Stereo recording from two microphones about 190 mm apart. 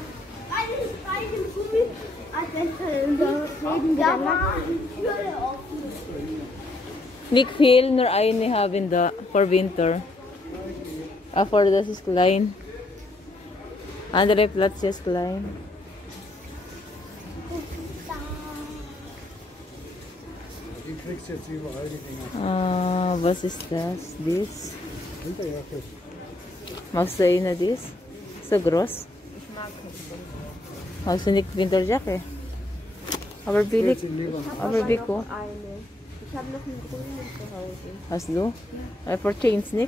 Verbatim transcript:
Nick Phil, nur ayun ni Havin da for winter. Ah, for the is klein. Andere Platz ist klein. Die kriegst jetzt überall die Dinger. Ah, was ist das? This? Magst du na this? So groß? Ich mag es. Magst du nicht Winterjacke? Aber billig. Aber billig. Ich habe noch einen grünen zu Hause. Hast du? Ja. For Chains nicht?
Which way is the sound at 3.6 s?
10° left (ahead or behind).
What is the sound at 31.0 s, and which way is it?
Speech, 20° left (ahead or behind).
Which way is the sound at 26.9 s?
15° left (ahead or behind).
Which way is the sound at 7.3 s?
25° left (ahead or behind).